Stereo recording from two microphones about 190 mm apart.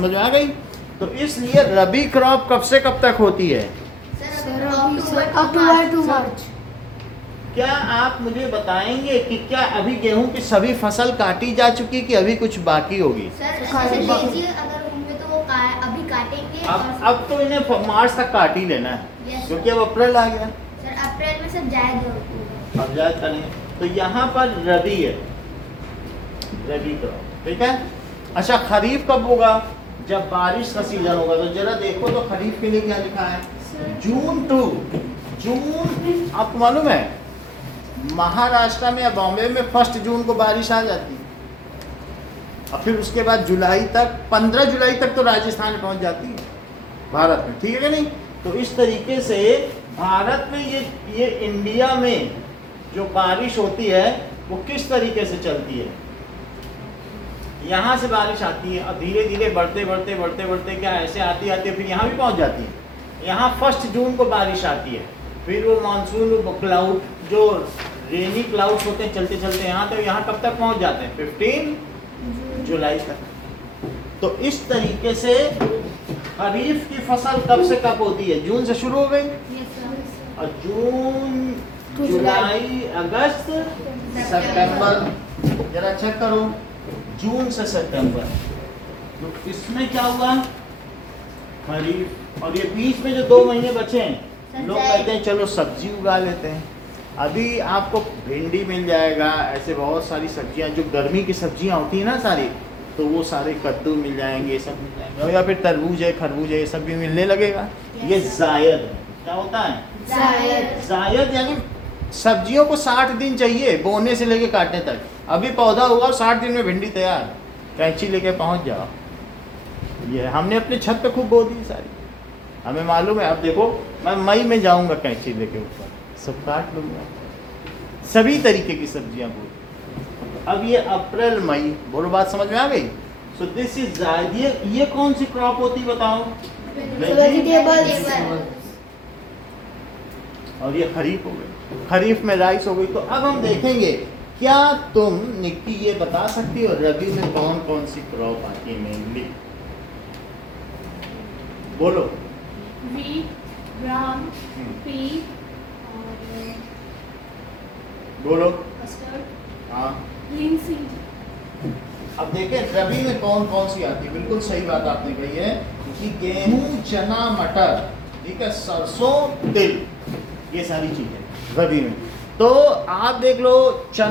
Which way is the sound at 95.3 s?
5° left (ahead or behind).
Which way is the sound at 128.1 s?
5° left (ahead or behind).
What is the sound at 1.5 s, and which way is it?
Speech, centre (ahead or behind).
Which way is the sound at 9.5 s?
Centre (ahead or behind).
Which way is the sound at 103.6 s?
10° left (ahead or behind).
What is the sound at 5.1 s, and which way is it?
Speech, 10° left (ahead or behind).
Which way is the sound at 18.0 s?
10° left (ahead or behind).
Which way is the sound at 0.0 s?
30° left (ahead or behind).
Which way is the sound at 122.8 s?
10° left (ahead or behind).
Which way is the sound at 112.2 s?
Centre (ahead or behind).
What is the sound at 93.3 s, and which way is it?
Speech, centre (ahead or behind).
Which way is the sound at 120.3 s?
5° left (ahead or behind).